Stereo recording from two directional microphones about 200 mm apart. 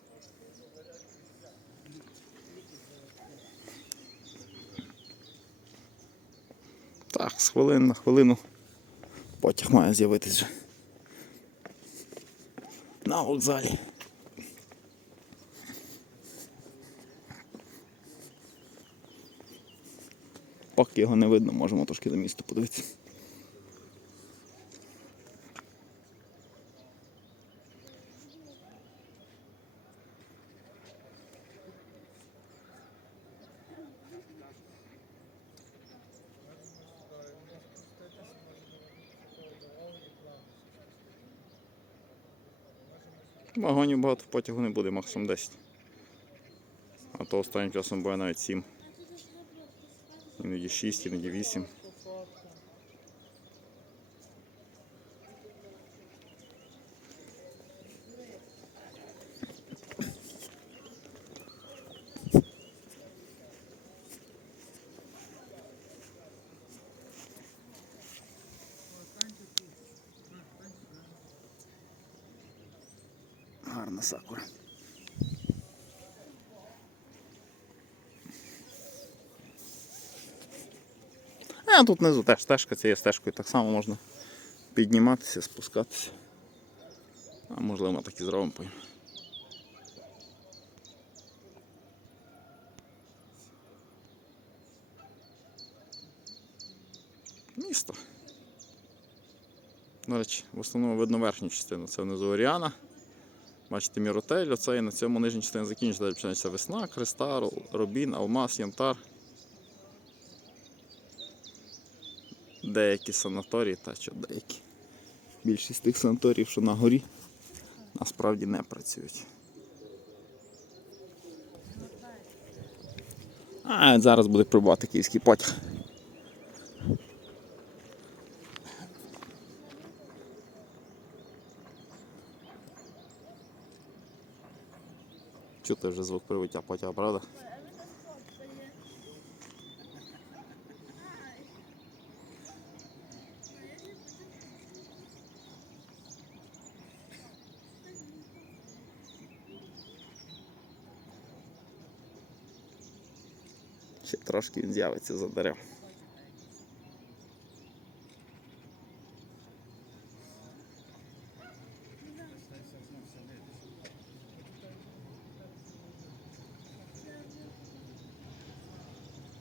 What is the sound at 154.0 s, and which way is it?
Speech, 15° left (ahead or behind).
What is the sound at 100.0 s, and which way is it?
Speech, 10° left (ahead or behind).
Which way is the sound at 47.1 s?
10° left (ahead or behind).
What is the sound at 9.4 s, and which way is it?
Speech, 45° left (ahead or behind).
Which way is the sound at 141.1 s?
55° left (ahead or behind).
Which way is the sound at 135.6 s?
25° left (ahead or behind).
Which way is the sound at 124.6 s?
20° left (ahead or behind).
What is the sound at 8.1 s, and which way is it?
Speech, centre (ahead or behind).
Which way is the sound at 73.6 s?
15° left (ahead or behind).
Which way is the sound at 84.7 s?
15° left (ahead or behind).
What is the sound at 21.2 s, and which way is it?
Speech, 40° left (ahead or behind).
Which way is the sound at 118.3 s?
15° left (ahead or behind).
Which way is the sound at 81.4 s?
25° left (ahead or behind).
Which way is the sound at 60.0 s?
25° left (ahead or behind).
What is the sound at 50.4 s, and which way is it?
Speech, 5° left (ahead or behind).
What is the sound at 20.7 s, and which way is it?
Speech, 45° left (ahead or behind).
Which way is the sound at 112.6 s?
10° left (ahead or behind).